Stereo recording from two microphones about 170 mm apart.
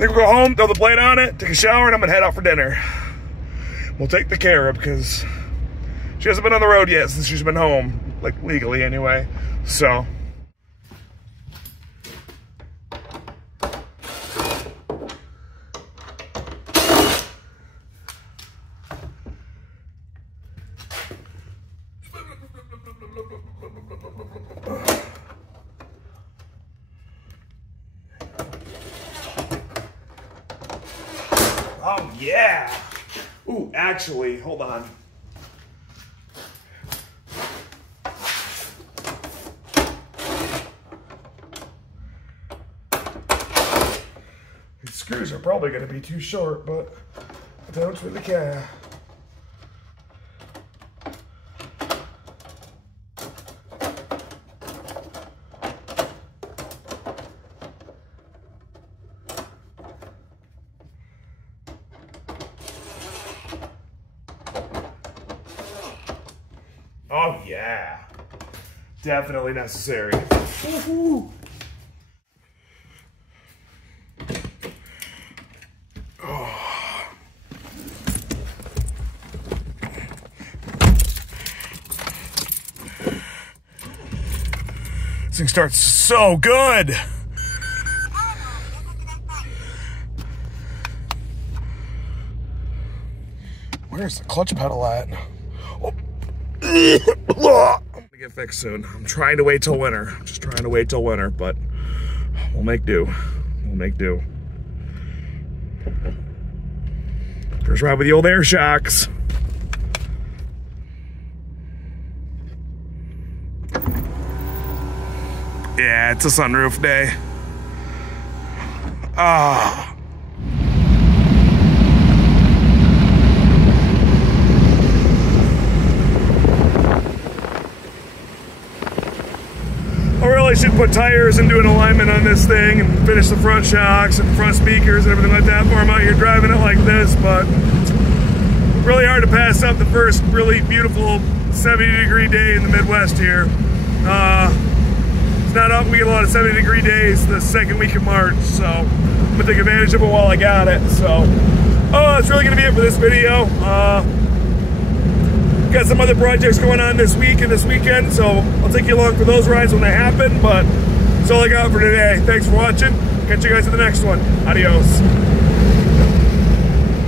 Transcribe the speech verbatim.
think we'll go home, throw the blade on it, take a shower, and I'm gonna head out for dinner. We'll take the Carib because she hasn't been on the road yet since she's been home, like legally anyway, so. Oh yeah. Ooh, actually, hold on. These screws are probably going to be too short, but I don't really care. Oh yeah, definitely necessary. Woohoo. Oh. This thing starts so good. Where's the clutch pedal at? Oh. Gonna get fixed soon. I'm trying to wait till winter. I'm just trying to wait till winter, but we'll make do. We'll make do. First ride with the old air shocks. Yeah, it's a sunroof day. Ah. I should put tires and do an alignment on this thing and finish the front shocks and front speakers and everything like that before I'm out here driving it like this, but really hard to pass up the first really beautiful seventy degree day in the Midwest here. Uh, it's not up, we get a lot of seventy degree days the second week of March, so I'm gonna take advantage of it while I got it. So, oh, that's really gonna be it for this video. Uh, Got some other projects going on this week and this weekend, so I'll take you along for those rides when they happen, but that's all I got for today. Thanks for watching. Catch you guys in the next one. Adios.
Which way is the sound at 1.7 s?
20° right (ahead or behind).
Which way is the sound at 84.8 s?
10° right (ahead or behind).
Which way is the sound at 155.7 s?
10° right (ahead or behind).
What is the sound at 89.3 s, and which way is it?
Vehicle, 20° right (ahead or behind).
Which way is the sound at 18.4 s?
30° left (ahead or behind).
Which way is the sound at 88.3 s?
25° right (ahead or behind).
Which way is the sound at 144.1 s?
10° right (ahead or behind).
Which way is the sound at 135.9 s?
10° right (ahead or behind).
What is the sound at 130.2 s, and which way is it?
Speech, 10° right (ahead or behind).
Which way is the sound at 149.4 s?
5° right (ahead or behind).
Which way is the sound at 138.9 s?
5° right (ahead or behind).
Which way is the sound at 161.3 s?
10° right (ahead or behind).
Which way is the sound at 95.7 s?
Centre (ahead or behind).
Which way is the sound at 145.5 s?
10° right (ahead or behind).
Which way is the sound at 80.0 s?
15° right (ahead or behind).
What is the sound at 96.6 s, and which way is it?
Speech, centre (ahead or behind).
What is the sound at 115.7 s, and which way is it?
Speech, 5° left (ahead or behind).